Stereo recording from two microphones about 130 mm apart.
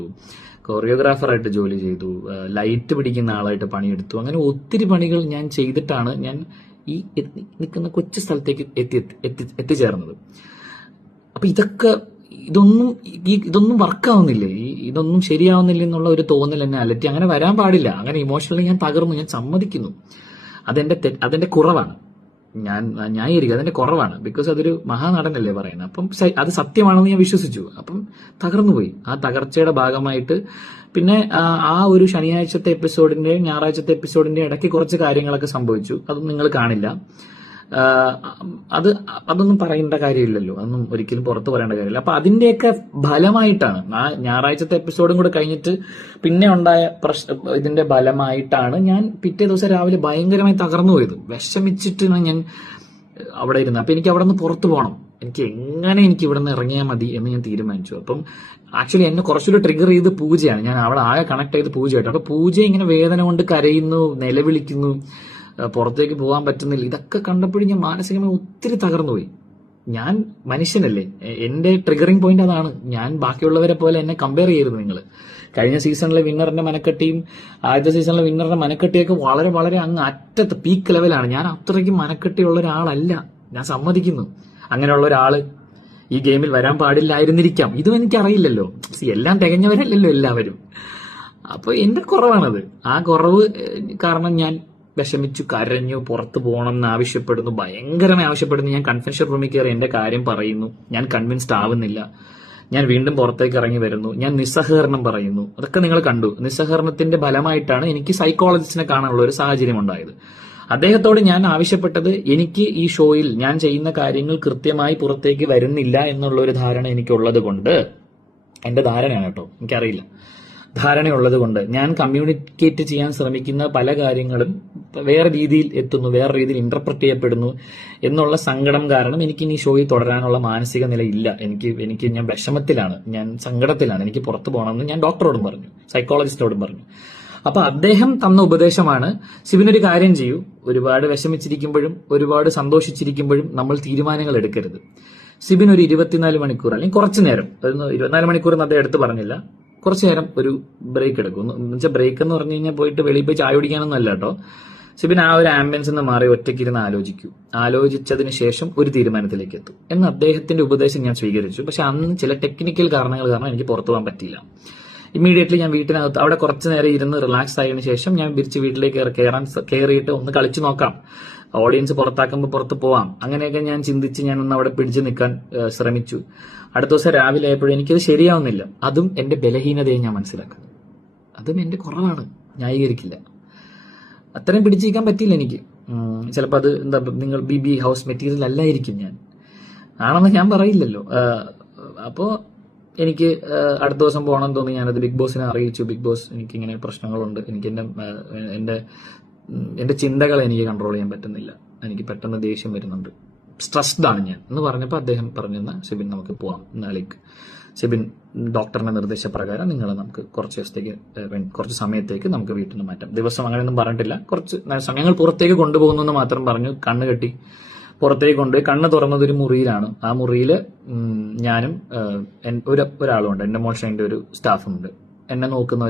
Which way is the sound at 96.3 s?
15° right (ahead or behind).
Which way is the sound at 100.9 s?
25° right (ahead or behind).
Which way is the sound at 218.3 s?
25° right (ahead or behind).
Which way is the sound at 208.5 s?
25° right (ahead or behind).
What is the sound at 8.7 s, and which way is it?
Speech, 25° right (ahead or behind).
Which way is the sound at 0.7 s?
20° right (ahead or behind).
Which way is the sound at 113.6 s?
25° right (ahead or behind).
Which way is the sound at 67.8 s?
25° right (ahead or behind).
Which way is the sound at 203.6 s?
25° right (ahead or behind).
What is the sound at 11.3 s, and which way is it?
Speech, 25° right (ahead or behind).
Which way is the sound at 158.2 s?
25° right (ahead or behind).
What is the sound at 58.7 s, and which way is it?
Speech, 20° right (ahead or behind).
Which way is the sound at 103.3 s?
25° right (ahead or behind).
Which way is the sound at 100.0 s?
10° right (ahead or behind).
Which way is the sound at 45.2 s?
25° right (ahead or behind).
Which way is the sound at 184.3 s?
20° right (ahead or behind).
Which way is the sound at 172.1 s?
20° right (ahead or behind).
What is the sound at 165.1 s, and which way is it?
Speech, 20° right (ahead or behind).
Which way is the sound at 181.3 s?
25° right (ahead or behind).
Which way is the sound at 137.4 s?
25° right (ahead or behind).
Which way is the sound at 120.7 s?
25° right (ahead or behind).